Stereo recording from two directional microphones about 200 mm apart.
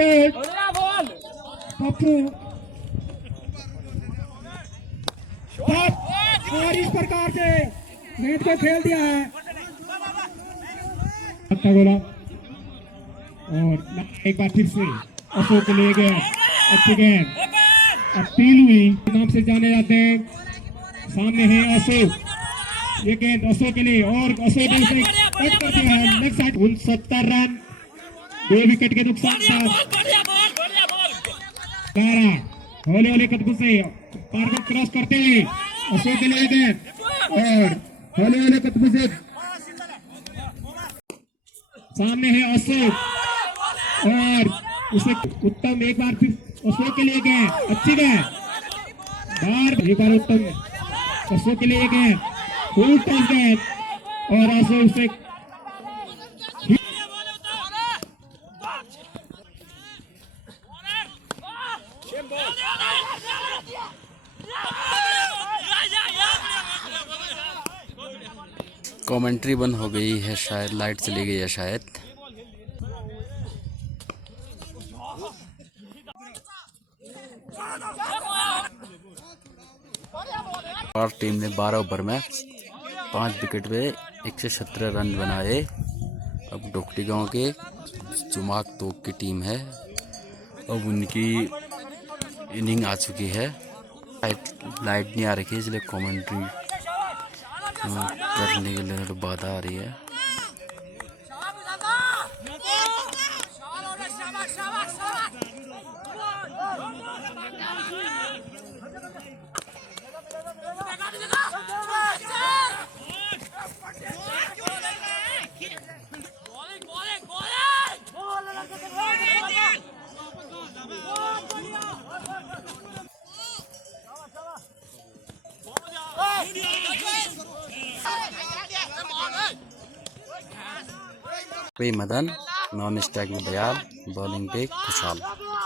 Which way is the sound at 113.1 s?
35° left (ahead or behind).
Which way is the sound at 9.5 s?
45° right (ahead or behind).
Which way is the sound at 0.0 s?
40° left (ahead or behind).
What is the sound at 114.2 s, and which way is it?
Run, 35° left (ahead or behind).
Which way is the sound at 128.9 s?
Centre (ahead or behind).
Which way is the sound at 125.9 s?
15° right (ahead or behind).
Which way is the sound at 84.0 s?
5° right (ahead or behind).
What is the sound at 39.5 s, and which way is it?
Vehicle, 60° right (ahead or behind).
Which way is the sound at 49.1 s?
50° left (ahead or behind).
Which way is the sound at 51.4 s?
45° left (ahead or behind).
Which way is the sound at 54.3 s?
45° left (ahead or behind).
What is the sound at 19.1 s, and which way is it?
Speech, 50° left (ahead or behind).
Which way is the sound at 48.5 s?
50° left (ahead or behind).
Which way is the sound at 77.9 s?
5° left (ahead or behind).